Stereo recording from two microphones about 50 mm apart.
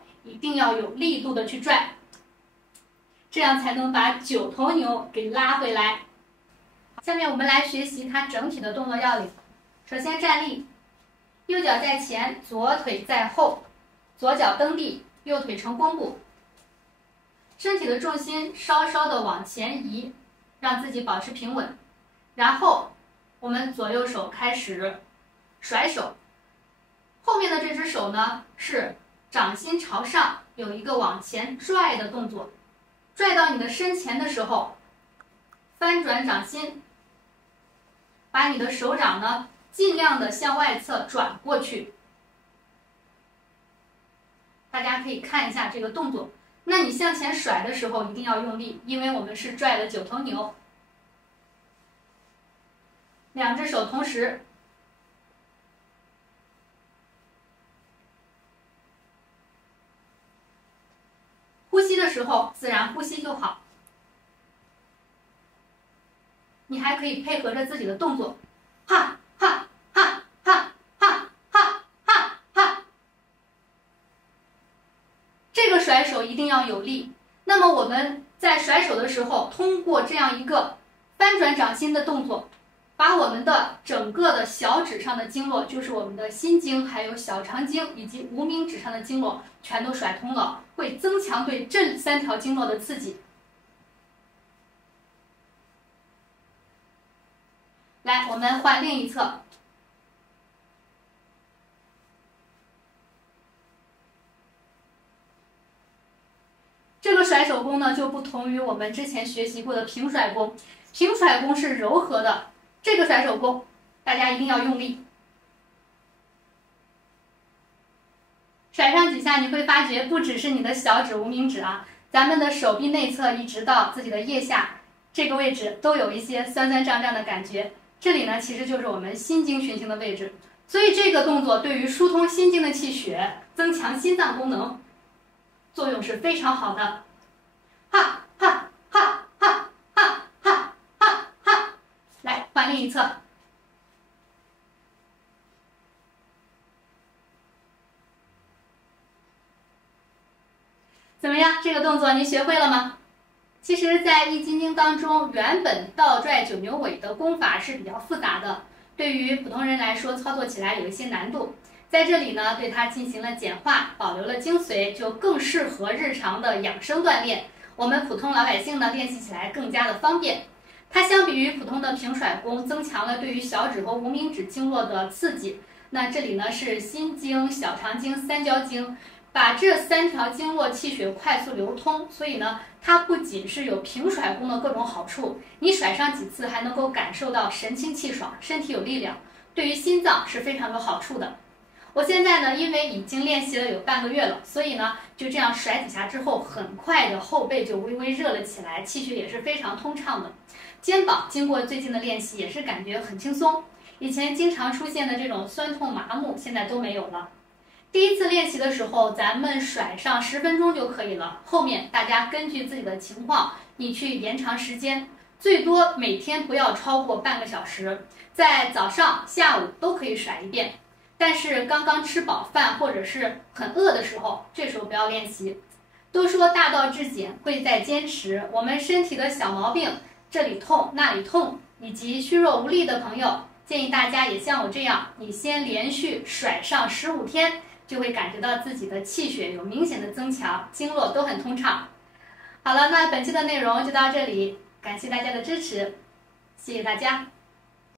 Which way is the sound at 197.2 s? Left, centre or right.
Centre.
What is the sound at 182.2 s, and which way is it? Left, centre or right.
A woman's voice, centre.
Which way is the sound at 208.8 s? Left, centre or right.
Centre.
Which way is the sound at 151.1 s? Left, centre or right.
Centre.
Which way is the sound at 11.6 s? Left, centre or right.
Centre.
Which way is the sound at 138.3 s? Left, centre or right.
Centre.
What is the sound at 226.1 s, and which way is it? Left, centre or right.
A woman's voice, centre.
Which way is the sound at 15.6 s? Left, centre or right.
Right.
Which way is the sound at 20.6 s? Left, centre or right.
Right.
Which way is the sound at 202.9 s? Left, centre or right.
Centre.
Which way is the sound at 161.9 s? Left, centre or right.
Centre.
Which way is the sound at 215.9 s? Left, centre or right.
Right.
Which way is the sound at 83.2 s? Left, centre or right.
Right.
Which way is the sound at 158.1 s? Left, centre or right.
Centre.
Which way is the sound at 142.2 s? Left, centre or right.
Centre.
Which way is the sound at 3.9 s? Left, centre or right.
Centre.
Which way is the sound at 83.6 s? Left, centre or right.
Centre.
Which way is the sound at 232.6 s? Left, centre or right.
Centre.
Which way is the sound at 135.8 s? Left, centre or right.
Centre.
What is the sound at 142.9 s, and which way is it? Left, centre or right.
A woman's voice, right.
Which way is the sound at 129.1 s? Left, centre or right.
Centre.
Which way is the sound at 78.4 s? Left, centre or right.
Right.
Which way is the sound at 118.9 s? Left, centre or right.
Centre.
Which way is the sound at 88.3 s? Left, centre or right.
Centre.